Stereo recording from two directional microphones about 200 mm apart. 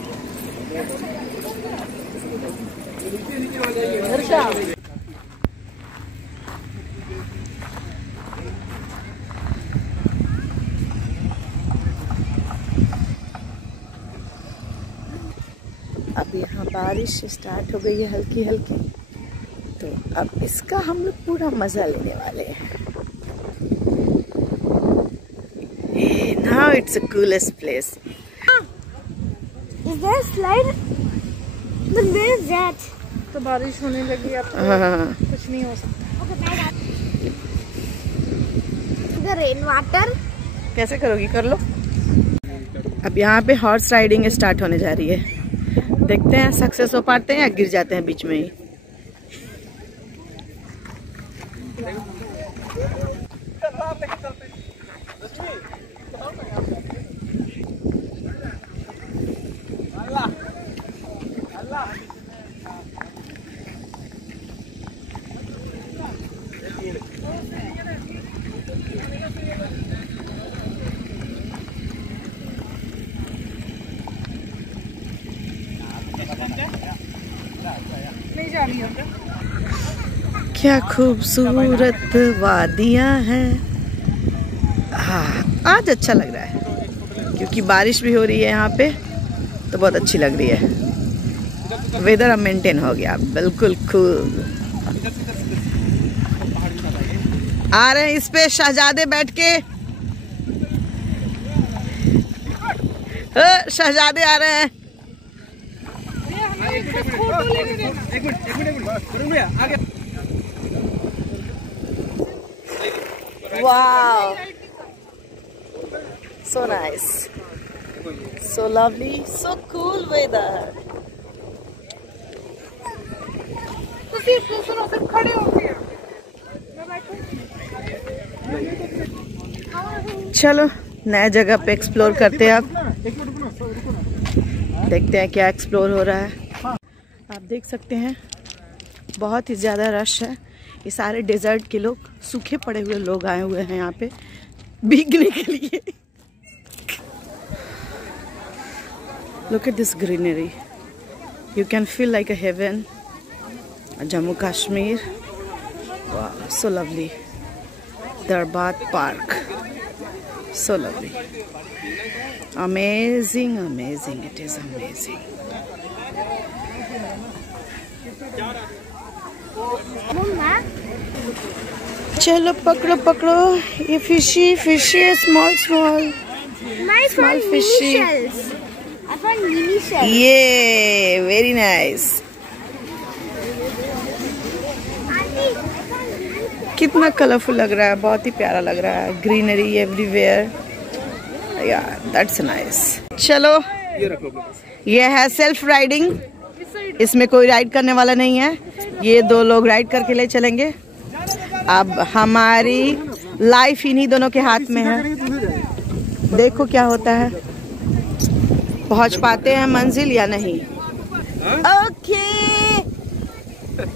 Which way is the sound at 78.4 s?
40° right (ahead or behind).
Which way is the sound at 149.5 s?
Centre (ahead or behind).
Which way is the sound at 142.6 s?
5° right (ahead or behind).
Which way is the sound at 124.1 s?
50° right (ahead or behind).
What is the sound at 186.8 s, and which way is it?
Speech, centre (ahead or behind).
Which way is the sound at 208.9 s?
Centre (ahead or behind).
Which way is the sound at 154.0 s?
Centre (ahead or behind).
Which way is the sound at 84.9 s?
Centre (ahead or behind).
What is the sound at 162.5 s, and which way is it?
A woman's voice, 5° right (ahead or behind).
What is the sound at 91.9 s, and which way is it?
Speech, centre (ahead or behind).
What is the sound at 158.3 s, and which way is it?
A woman's voice, centre (ahead or behind).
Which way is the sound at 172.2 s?
Centre (ahead or behind).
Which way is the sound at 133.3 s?
40° left (ahead or behind).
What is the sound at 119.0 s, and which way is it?
Speech, 20° left (ahead or behind).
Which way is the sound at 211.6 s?
15° left (ahead or behind).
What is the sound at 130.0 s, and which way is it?
Speech, 10° left (ahead or behind).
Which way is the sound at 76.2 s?
30° left (ahead or behind).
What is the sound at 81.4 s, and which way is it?
Speech, 15° right (ahead or behind).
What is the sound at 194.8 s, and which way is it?
A woman's voice, 5° left (ahead or behind).